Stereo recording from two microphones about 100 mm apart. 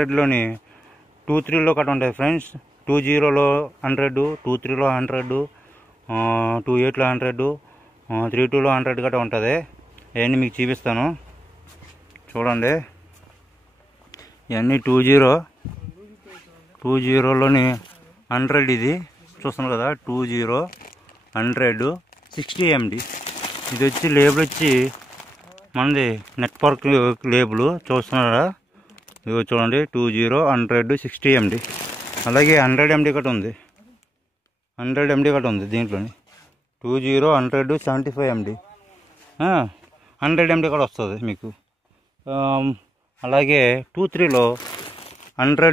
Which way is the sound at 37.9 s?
40° left (ahead or behind).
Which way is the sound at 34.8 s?
5° left (ahead or behind).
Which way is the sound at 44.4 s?
40° left (ahead or behind).